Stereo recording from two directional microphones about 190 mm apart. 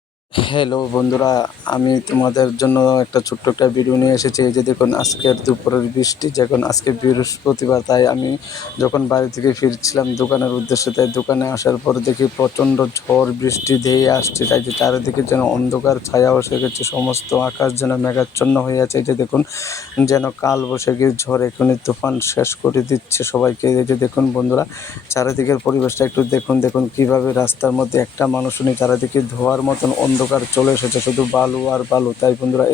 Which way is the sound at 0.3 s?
25° left (ahead or behind).